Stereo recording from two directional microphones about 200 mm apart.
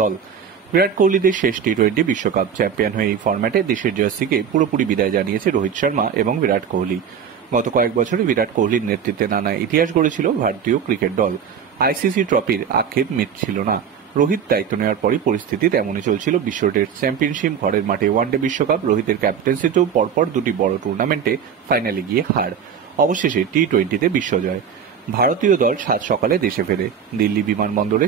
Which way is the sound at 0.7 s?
45° right (ahead or behind).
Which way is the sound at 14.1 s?
45° right (ahead or behind).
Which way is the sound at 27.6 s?
45° right (ahead or behind).